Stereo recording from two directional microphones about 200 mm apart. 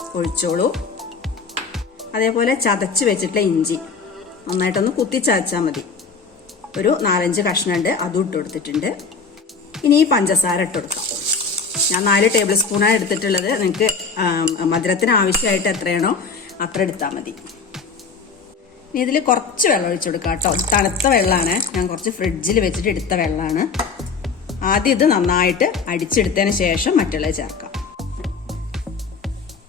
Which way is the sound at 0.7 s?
Centre (ahead or behind).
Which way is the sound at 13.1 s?
50° left (ahead or behind).